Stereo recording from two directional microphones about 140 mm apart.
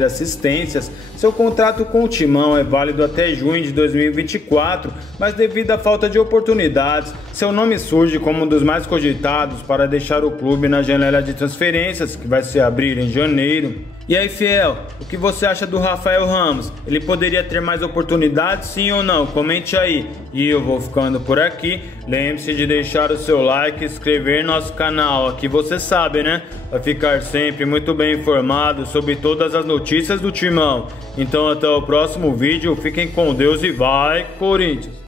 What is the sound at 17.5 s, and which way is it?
A man's voice, 25° left (ahead or behind).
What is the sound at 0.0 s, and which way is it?
A man's voice, 25° left (ahead or behind).